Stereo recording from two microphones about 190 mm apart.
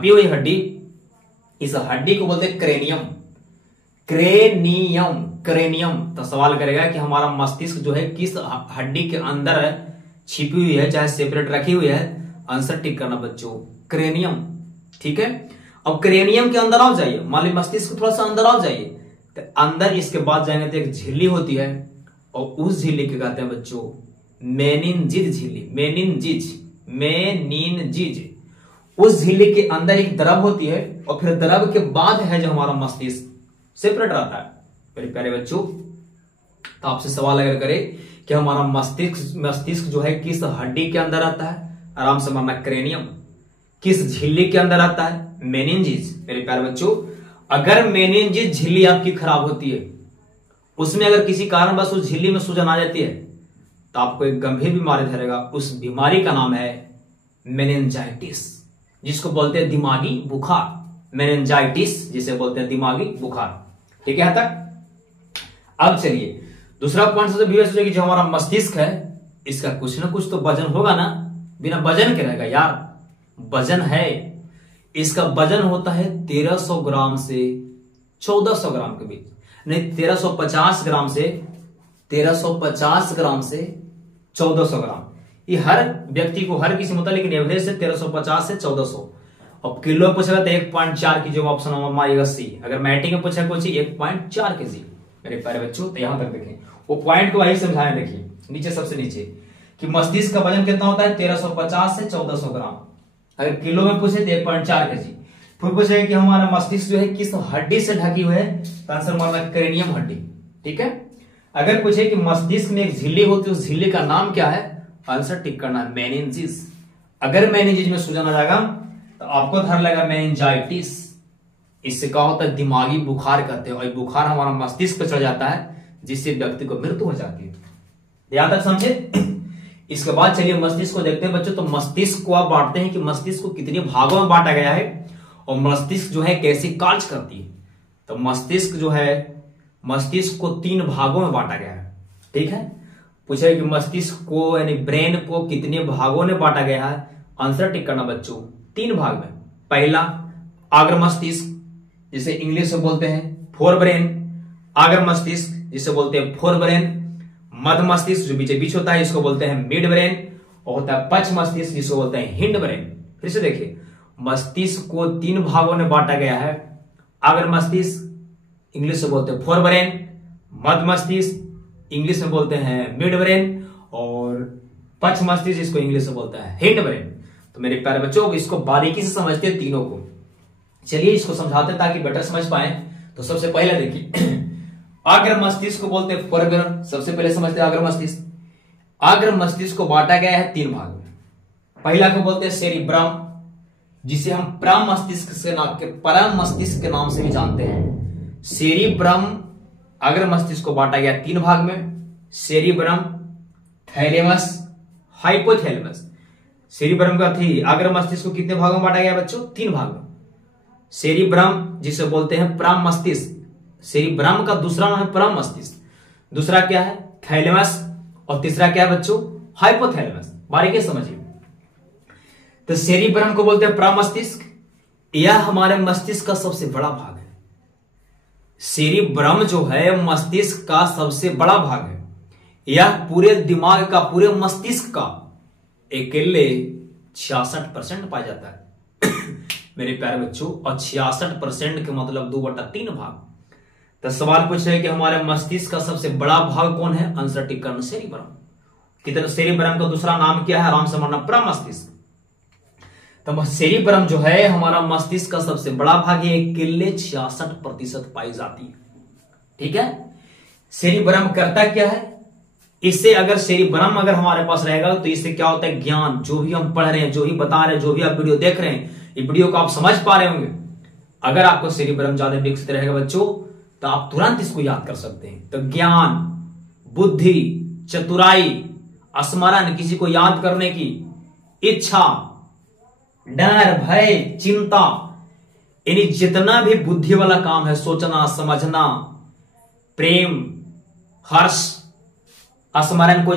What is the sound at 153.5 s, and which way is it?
Speech, centre (ahead or behind).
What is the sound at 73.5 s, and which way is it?
Speech, 5° right (ahead or behind).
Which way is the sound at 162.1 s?
5° left (ahead or behind).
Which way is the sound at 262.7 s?
Centre (ahead or behind).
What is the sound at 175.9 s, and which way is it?
Speech, centre (ahead or behind).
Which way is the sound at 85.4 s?
Centre (ahead or behind).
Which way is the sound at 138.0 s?
5° right (ahead or behind).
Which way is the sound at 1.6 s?
10° left (ahead or behind).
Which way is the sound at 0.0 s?
Centre (ahead or behind).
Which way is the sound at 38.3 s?
5° left (ahead or behind).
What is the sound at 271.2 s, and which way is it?
A man's voice, 5° right (ahead or behind).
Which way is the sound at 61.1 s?
5° left (ahead or behind).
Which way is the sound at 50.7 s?
Centre (ahead or behind).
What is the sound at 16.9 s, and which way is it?
Speech, 10° left (ahead or behind).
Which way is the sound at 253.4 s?
5° right (ahead or behind).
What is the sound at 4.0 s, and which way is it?
Speech, 15° left (ahead or behind).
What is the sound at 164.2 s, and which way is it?
Speech, 5° left (ahead or behind).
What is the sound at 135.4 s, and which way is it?
Speech, centre (ahead or behind).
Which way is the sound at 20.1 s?
Centre (ahead or behind).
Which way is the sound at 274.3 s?
Centre (ahead or behind).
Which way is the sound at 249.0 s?
10° right (ahead or behind).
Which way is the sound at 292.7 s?
5° right (ahead or behind).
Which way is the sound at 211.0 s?
Centre (ahead or behind).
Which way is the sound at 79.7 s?
Centre (ahead or behind).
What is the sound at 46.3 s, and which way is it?
A man's voice, centre (ahead or behind).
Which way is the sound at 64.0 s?
20° left (ahead or behind).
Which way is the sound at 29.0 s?
15° left (ahead or behind).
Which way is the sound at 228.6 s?
Centre (ahead or behind).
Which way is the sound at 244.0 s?
10° right (ahead or behind).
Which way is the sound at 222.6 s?
Centre (ahead or behind).